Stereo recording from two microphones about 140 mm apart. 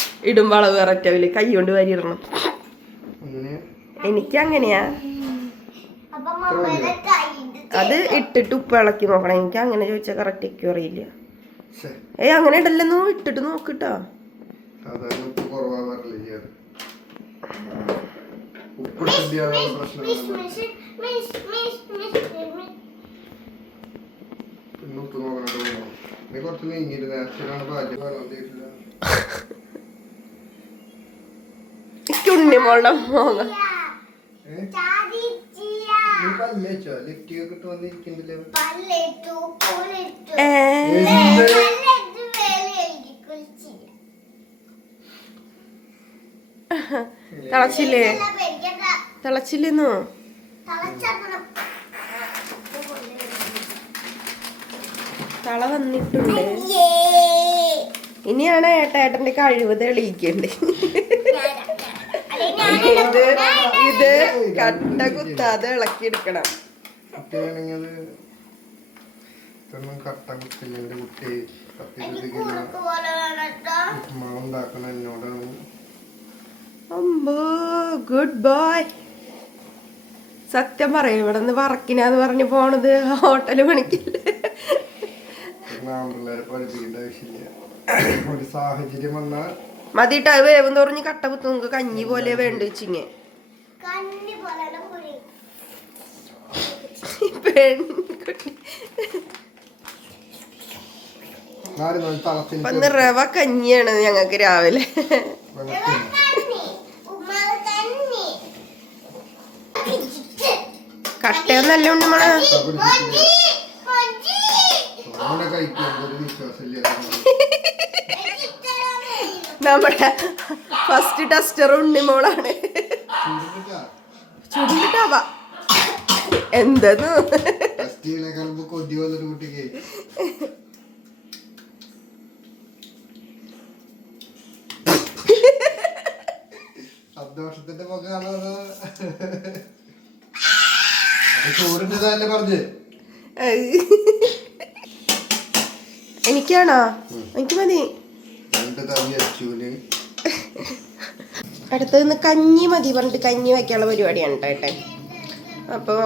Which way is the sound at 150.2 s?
Centre (ahead or behind).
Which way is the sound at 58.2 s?
5° left (ahead or behind).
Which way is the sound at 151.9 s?
25° right (ahead or behind).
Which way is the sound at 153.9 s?
20° right (ahead or behind).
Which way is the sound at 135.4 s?
5° right (ahead or behind).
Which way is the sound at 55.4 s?
5° left (ahead or behind).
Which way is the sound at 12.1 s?
15° right (ahead or behind).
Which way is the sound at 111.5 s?
5° right (ahead or behind).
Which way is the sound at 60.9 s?
Centre (ahead or behind).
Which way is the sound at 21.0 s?
20° right (ahead or behind).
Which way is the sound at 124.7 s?
10° right (ahead or behind).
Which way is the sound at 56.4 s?
10° left (ahead or behind).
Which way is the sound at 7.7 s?
15° right (ahead or behind).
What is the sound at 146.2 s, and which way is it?
A child's voice, centre (ahead or behind).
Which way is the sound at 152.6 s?
15° right (ahead or behind).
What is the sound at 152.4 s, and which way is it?
A woman's voice, 40° right (ahead or behind).